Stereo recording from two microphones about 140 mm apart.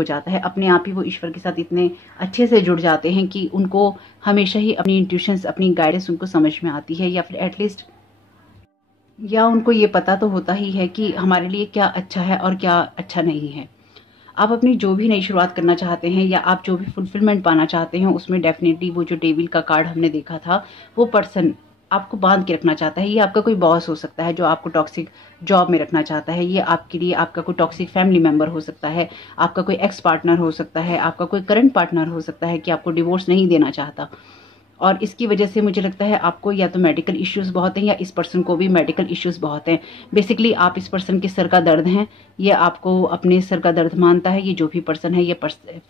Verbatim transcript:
हो जाता है, अपने आप ही वो ईश्वर के साथ इतने अच्छे से जुड़ जाते हैं कि उनको हमेशा ही अपनी इंट्यूशंस, अपनी गाइडेंस उनको समझ में आती है, या फिर एटलीस्ट या उनको ये पता तो होता ही है कि हमारे लिए क्या अच्छा है और क्या अच्छा नहीं है। आप अपनी जो भी नई शुरुआत करना चाहते हैं या आप जो भी फुलफिलमेंट पाना चाहते हैं, उसमें डेफिनेटली वो जो डेविल का कार्ड हमने देखा था, वो पर्सन आपको बांध के रखना चाहता है। ये आपका कोई बॉस हो सकता है जो आपको टॉक्सिक जॉब में रखना चाहता है, ये आपके लिए आपका कोई टॉक्सिक फैमिली मेंबर हो सकता है, आपका कोई एक्स पार्टनर हो सकता है, आपका कोई करंट पार्टनर हो सकता है कि आपको डिवोर्स नहीं देना चाहता। और इसकी वजह से मुझे लगता है आपको या तो मेडिकल इश्यूज बहुत हैं या इस पर्सन को भी मेडिकल इश्यूज बहुत हैं। बेसिकली आप इस पर्सन के सर का दर्द हैं, ये आपको अपने सर का दर्द मानता है। ये जो भी पर्सन है, ये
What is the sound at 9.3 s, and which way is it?
Speech, 25° left (ahead or behind).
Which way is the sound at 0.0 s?
20° left (ahead or behind).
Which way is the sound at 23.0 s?
40° left (ahead or behind).